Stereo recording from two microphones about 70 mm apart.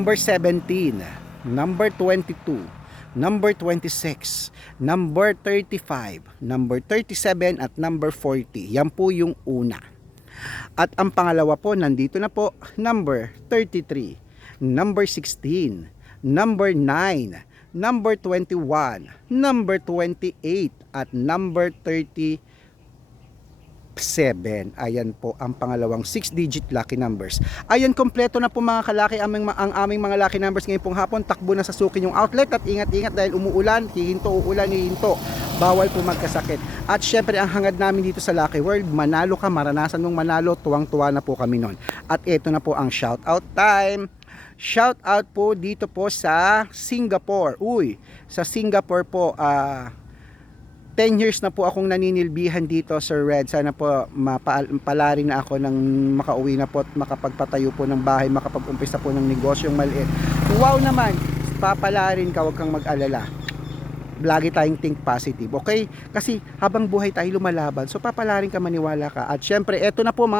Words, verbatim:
Number seventeen, number twenty-two, number twenty-six, number thirty-five, number thirty-seven at number forty. Yan po yung una. At ang pangalawa po, nandito na po, number thirty-three, number sixteen, number nine, number twenty-one, number twenty-eight at number thirty-seven. Ayan po ang pangalawang six digit lucky numbers. Ayan, kompleto na po mga kalaki aming, ang aming mga lucky numbers ngayong pong hapon. Takbo na sa sukin yung outlet at ingat-ingat dahil umuulan, hihinto, uulan, hihinto. Bawal po magkasakit. At syempre ang hangad namin dito sa Lucky World, manalo ka, maranasan mong manalo, tuwang-tuwa na po kami nun. At ito na po ang shout out time. Shout out po dito po sa Singapore. Uy, sa Singapore po, ah... Uh, ten years na po akong naninilbihan dito, Sir Red. Sana po mapalari na ako ng makauwi na po at makapagpatayo po ng bahay, makapag-umpisa po ng negosyong maliit. Wow naman, papalarin ka, huwag kang mag-alala. Lagi tayong think positive, okay? Kasi habang buhay tayo lumalaban, so papalarin ka, maniwala ka. At syempre, eto na po mga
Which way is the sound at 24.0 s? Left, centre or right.
Centre.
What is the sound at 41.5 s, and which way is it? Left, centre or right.
Speech, left.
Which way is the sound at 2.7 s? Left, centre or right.
Centre.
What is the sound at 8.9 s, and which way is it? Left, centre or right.
A man's voice, centre.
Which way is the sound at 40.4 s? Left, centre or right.
Left.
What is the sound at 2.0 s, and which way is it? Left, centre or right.
A man's voice, left.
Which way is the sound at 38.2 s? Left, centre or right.
Centre.